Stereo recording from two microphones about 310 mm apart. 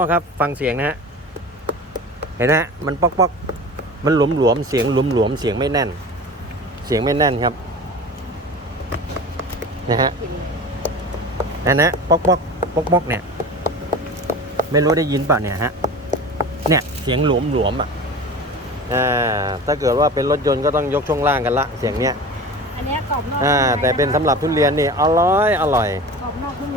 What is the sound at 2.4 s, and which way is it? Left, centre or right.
Speech, centre.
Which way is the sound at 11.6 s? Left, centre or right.
Centre.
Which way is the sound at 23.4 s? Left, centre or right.
Centre.